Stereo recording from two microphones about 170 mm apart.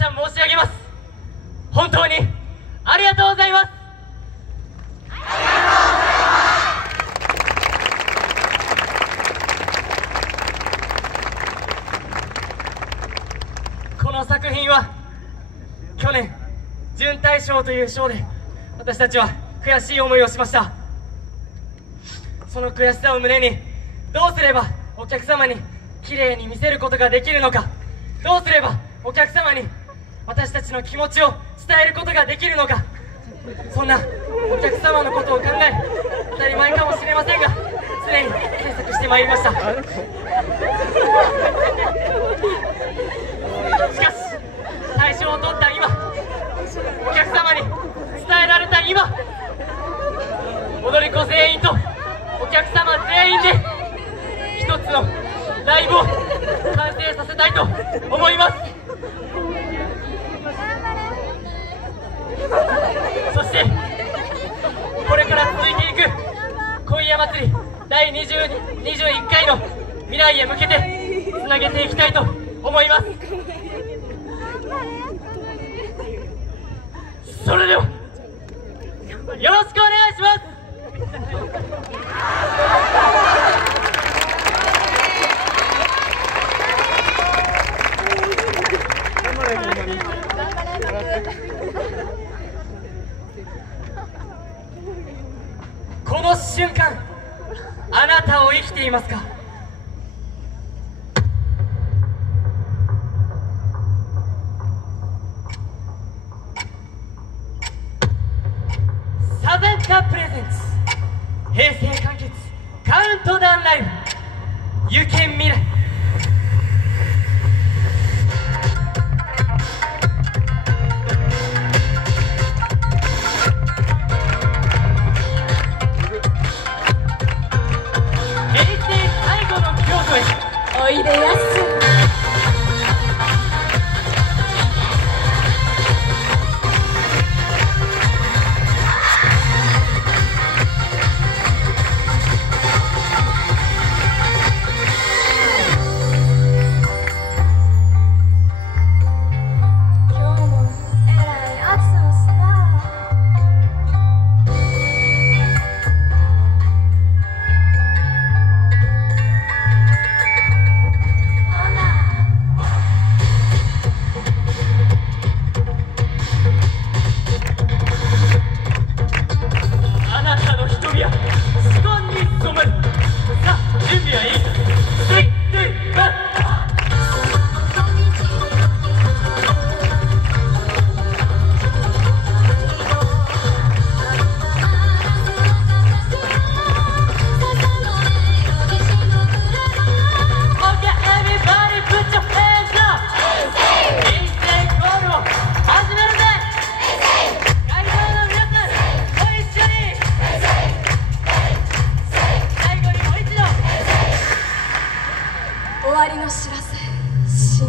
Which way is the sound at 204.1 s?
35° right (ahead or behind).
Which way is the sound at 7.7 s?
60° left (ahead or behind).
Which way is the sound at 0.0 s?
30° right (ahead or behind).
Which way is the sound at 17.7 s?
35° right (ahead or behind).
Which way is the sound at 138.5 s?
30° left (ahead or behind).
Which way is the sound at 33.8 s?
30° right (ahead or behind).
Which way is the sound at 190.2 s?
30° right (ahead or behind).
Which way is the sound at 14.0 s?
35° right (ahead or behind).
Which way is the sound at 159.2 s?
30° left (ahead or behind).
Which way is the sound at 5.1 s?
5° left (ahead or behind).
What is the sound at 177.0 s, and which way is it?
Music, 30° left (ahead or behind).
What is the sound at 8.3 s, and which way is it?
Applause, 50° left (ahead or behind).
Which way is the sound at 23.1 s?
35° right (ahead or behind).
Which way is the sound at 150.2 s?
30° right (ahead or behind).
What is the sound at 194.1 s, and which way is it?
Music, 30° right (ahead or behind).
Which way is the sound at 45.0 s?
30° right (ahead or behind).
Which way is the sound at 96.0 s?
35° right (ahead or behind).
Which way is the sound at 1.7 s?
30° right (ahead or behind).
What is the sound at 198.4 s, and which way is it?
Music, 30° right (ahead or behind).